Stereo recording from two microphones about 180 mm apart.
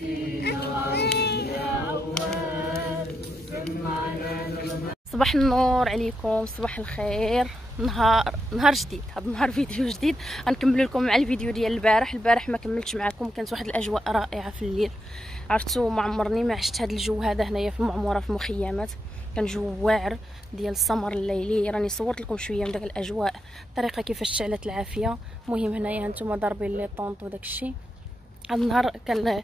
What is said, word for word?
صباح النور عليكم، صباح الخير. نهار نهار جديد، هذا النهار فيديو جديد غنكمل لكم مع الفيديو ديال البارح. البارح ما كملتش معكم، كانت واحد الاجواء رائعه في الليل. عرفتوا ما عمرني ما عشت هذا الجو هذا هنايا في المعموره في المخيمات. كان جو واعر ديال السمر الليلي. راني صورت لكم شويه من داك الاجواء، الطريقه كيفاش شعلت العافيه. المهم هنايا هانتوما ضاربين لي طونط وداك الشيء. هذا النهار كان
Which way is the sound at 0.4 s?
65° left (ahead or behind).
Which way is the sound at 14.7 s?
Centre (ahead or behind).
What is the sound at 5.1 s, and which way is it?
Speech, centre (ahead or behind).